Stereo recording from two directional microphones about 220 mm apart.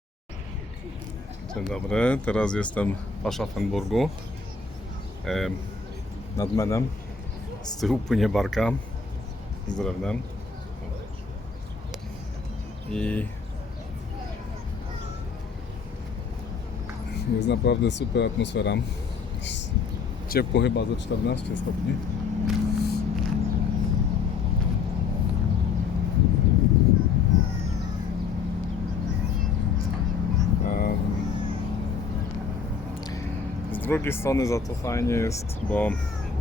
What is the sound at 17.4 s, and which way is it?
Speech, 50° left (ahead or behind).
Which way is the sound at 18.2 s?
50° left (ahead or behind).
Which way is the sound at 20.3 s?
50° left (ahead or behind).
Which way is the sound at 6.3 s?
15° left (ahead or behind).